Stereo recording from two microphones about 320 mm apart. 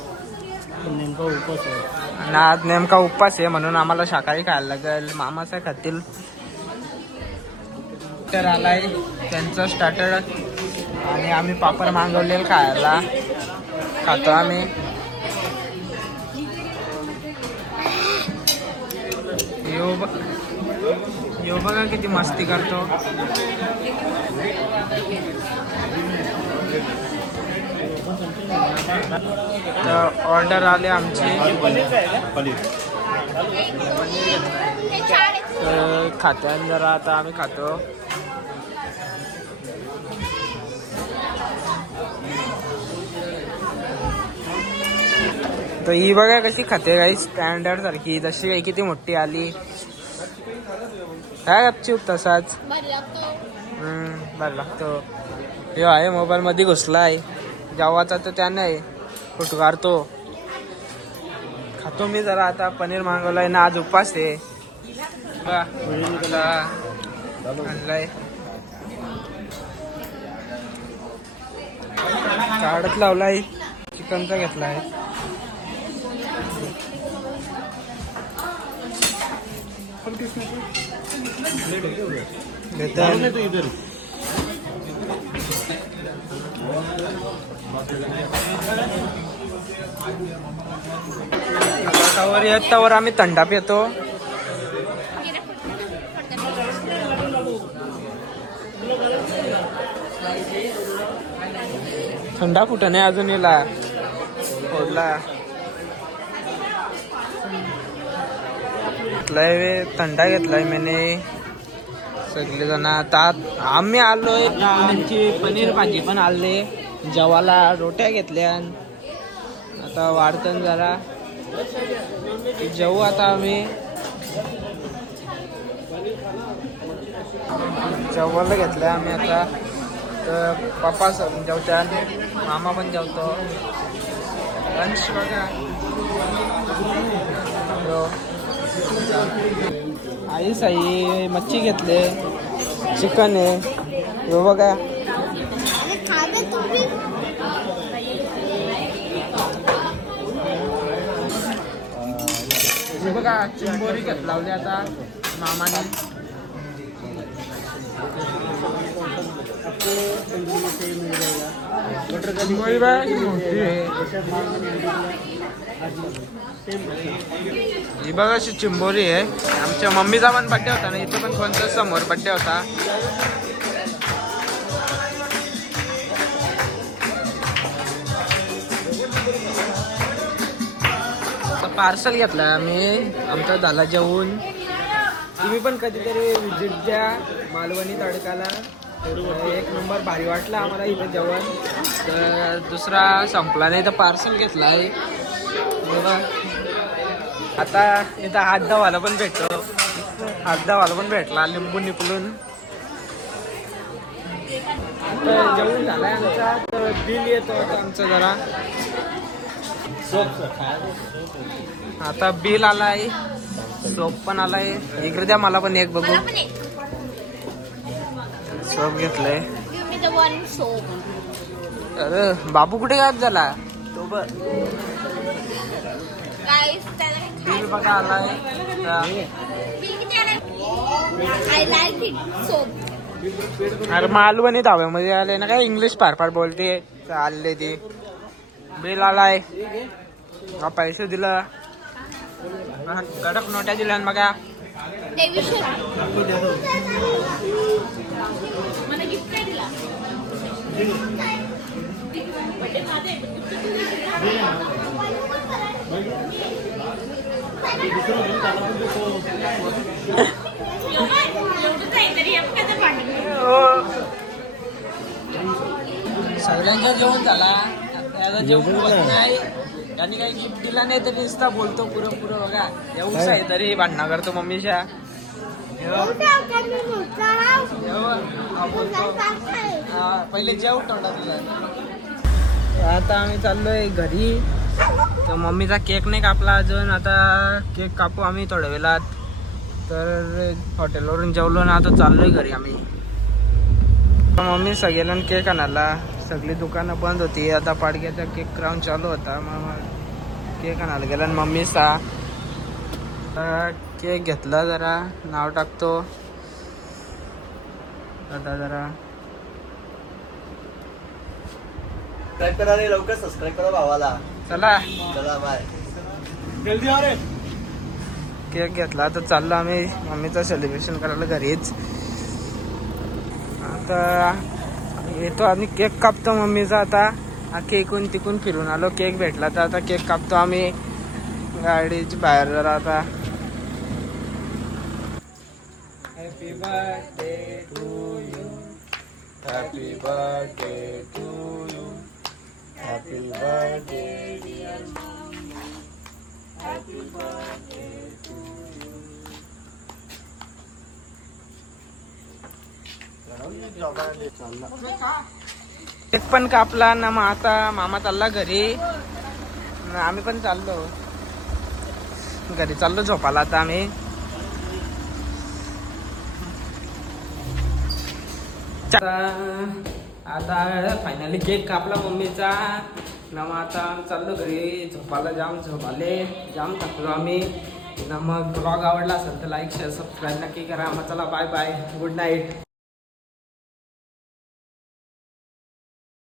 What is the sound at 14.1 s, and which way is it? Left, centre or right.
Speech, centre.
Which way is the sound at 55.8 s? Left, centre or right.
Centre.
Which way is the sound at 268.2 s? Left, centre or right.
Centre.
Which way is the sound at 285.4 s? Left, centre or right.
Centre.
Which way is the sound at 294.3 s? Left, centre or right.
Centre.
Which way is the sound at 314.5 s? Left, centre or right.
Centre.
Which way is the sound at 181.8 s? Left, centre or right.
Centre.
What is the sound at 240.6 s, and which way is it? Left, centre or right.
Speech, centre.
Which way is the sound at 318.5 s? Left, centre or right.
Centre.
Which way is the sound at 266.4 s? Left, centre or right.
Centre.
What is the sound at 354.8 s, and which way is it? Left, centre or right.
Speech, centre.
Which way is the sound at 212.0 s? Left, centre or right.
Centre.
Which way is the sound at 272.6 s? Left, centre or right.
Centre.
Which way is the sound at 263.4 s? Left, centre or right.
Centre.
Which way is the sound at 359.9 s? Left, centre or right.
Centre.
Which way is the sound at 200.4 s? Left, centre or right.
Centre.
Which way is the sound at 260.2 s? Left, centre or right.
Centre.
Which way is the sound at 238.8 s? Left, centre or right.
Centre.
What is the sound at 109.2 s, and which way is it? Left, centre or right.
Speech, centre.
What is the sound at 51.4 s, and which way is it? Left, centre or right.
Speech, centre.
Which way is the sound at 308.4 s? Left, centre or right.
Centre.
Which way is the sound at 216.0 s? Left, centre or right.
Right.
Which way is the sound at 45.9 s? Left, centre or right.
Centre.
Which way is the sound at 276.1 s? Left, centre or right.
Centre.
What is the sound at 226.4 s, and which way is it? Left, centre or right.
Speech, right.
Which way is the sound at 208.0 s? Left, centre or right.
Left.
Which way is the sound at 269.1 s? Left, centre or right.
Centre.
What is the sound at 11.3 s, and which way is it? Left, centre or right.
Speech, centre.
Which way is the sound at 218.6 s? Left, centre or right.
Centre.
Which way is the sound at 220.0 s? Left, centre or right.
Centre.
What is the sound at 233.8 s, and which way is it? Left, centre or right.
Speech, centre.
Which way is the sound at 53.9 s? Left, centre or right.
Centre.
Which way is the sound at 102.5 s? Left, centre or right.
Centre.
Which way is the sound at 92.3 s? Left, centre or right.
Centre.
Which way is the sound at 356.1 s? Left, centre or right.
Centre.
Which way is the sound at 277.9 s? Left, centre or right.
Centre.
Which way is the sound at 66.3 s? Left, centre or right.
Centre.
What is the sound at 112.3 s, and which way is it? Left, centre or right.
Speech, centre.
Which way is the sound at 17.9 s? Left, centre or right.
Centre.